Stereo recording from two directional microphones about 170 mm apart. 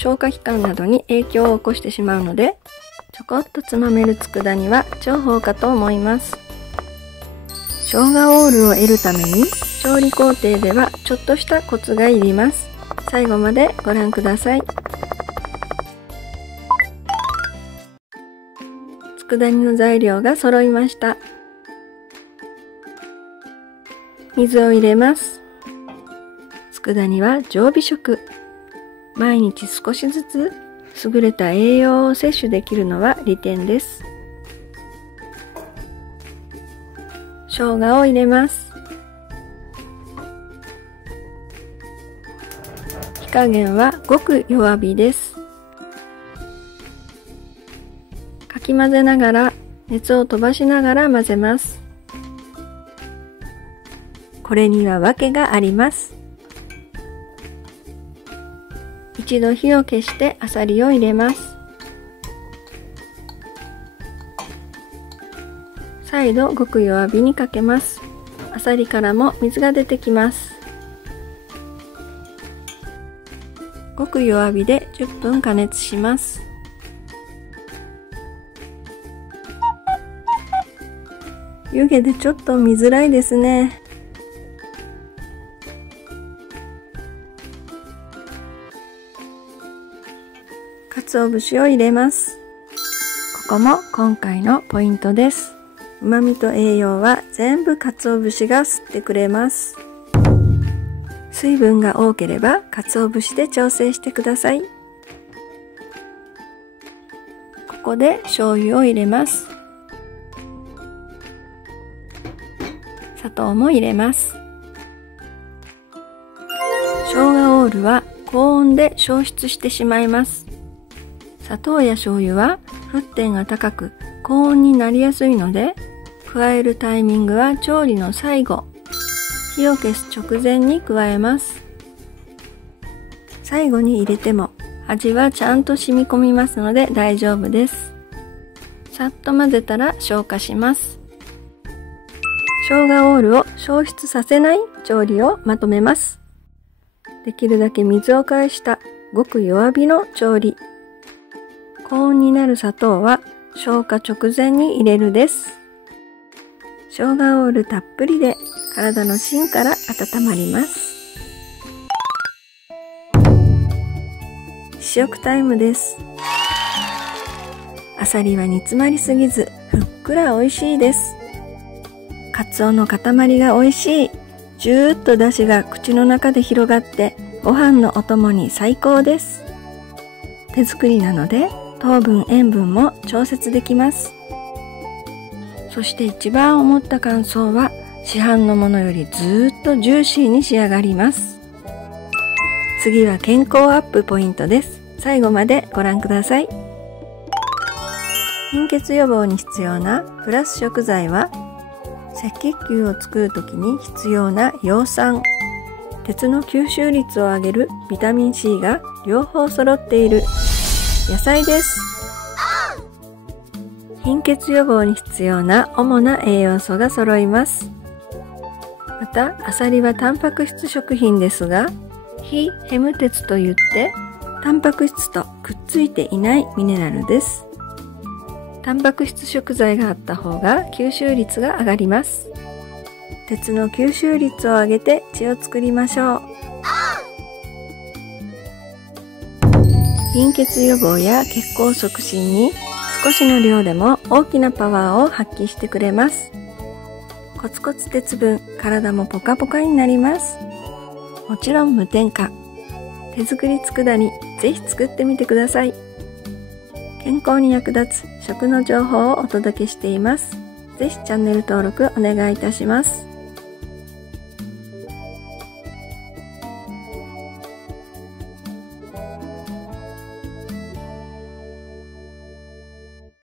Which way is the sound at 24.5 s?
30° left (ahead or behind).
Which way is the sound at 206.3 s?
30° left (ahead or behind).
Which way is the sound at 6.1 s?
Centre (ahead or behind).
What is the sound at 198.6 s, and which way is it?
Speech, 35° left (ahead or behind).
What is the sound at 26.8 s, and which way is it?
Speech, 35° left (ahead or behind).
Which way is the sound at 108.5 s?
30° left (ahead or behind).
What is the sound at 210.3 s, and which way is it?
Music, centre (ahead or behind).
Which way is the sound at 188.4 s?
30° left (ahead or behind).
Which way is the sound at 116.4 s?
Centre (ahead or behind).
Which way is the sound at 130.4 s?
40° left (ahead or behind).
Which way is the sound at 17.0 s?
10° left (ahead or behind).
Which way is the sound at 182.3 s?
40° left (ahead or behind).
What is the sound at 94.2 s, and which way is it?
A woman's voice, 25° left (ahead or behind).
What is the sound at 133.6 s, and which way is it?
Speech, 25° left (ahead or behind).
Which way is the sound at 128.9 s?
Centre (ahead or behind).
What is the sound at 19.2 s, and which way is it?
A woman's voice, 30° left (ahead or behind).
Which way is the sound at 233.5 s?
25° left (ahead or behind).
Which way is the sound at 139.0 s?
25° left (ahead or behind).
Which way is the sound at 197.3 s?
10° left (ahead or behind).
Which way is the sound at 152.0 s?
30° left (ahead or behind).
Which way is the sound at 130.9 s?
25° left (ahead or behind).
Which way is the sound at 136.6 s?
35° left (ahead or behind).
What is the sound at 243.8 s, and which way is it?
Speech, 35° left (ahead or behind).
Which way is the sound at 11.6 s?
Centre (ahead or behind).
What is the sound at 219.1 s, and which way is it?
Speech, 30° left (ahead or behind).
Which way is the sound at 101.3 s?
40° left (ahead or behind).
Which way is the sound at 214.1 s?
30° left (ahead or behind).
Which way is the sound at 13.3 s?
20° left (ahead or behind).